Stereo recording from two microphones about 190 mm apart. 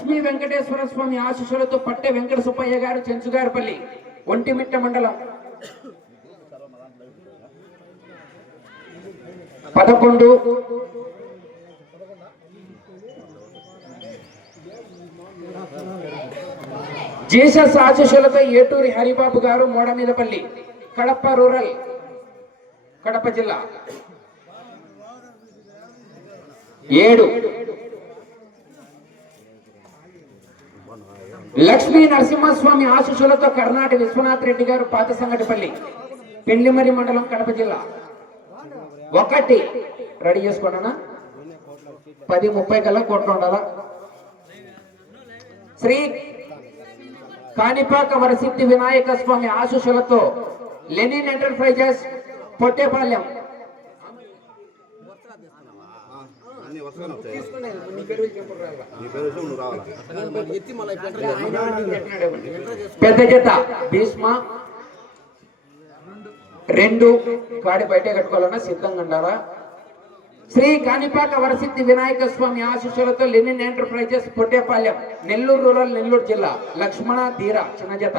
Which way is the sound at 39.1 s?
60° right (ahead or behind).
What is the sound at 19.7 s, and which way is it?
A man's voice, 60° right (ahead or behind).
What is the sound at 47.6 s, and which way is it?
A man's voice, 55° right (ahead or behind).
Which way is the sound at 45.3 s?
55° right (ahead or behind).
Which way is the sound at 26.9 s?
55° right (ahead or behind).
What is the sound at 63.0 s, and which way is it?
Speech, 55° right (ahead or behind).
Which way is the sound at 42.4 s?
50° right (ahead or behind).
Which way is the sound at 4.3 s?
60° right (ahead or behind).